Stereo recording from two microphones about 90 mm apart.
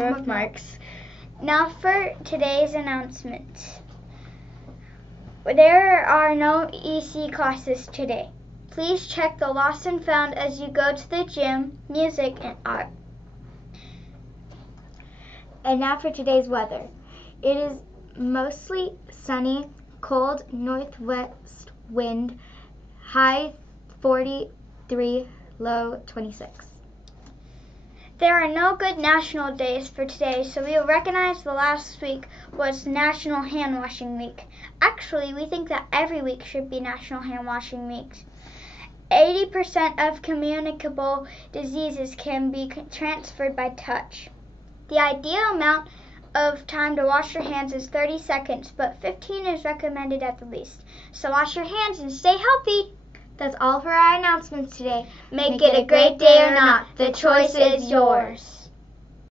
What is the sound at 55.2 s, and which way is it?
Speech, 10° right (ahead or behind).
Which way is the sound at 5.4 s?
10° right (ahead or behind).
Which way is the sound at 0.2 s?
15° left (ahead or behind).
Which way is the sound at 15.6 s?
20° left (ahead or behind).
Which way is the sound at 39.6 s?
10° right (ahead or behind).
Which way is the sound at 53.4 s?
10° left (ahead or behind).